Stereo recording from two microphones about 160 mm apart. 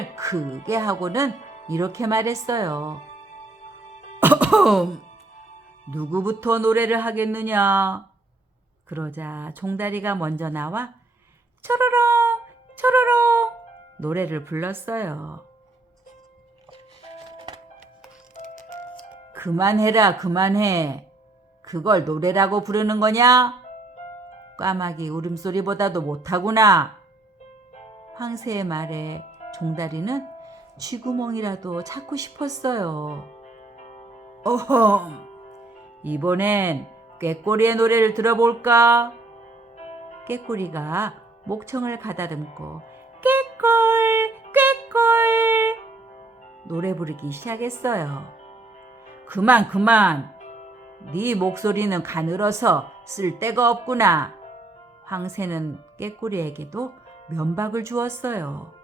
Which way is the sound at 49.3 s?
10° right (ahead or behind).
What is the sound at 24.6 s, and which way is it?
A woman's voice, 20° right (ahead or behind).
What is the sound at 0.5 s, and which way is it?
Speech, 20° right (ahead or behind).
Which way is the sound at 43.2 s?
10° right (ahead or behind).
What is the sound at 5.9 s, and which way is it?
Speech, 10° right (ahead or behind).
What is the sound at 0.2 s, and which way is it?
Music, 20° right (ahead or behind).